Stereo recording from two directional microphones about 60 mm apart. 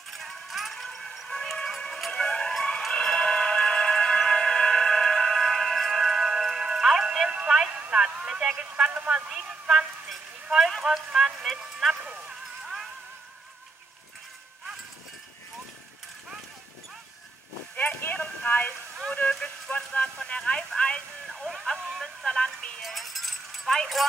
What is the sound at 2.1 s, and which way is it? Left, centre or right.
Siren, centre.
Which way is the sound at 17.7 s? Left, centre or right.
Left.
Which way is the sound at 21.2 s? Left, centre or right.
Centre.